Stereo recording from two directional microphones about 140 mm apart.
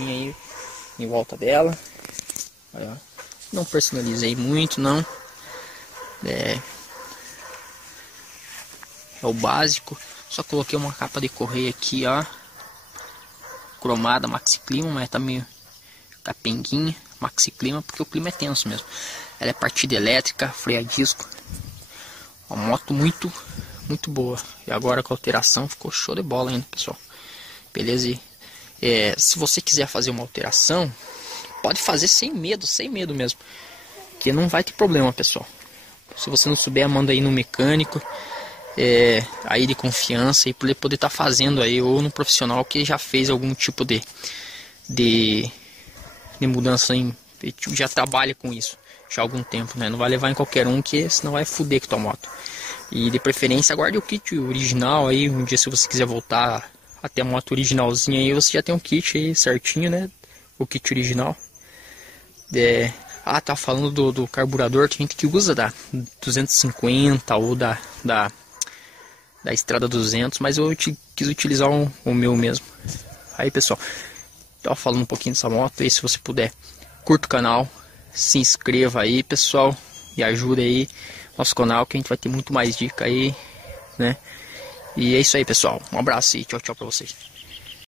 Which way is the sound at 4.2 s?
Centre (ahead or behind).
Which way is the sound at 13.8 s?
5° left (ahead or behind).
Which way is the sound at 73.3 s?
15° right (ahead or behind).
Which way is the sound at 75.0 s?
20° left (ahead or behind).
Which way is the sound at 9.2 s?
5° left (ahead or behind).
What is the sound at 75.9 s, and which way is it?
Speech, 5° left (ahead or behind).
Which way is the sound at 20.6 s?
15° left (ahead or behind).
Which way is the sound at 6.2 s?
5° left (ahead or behind).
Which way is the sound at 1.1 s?
15° left (ahead or behind).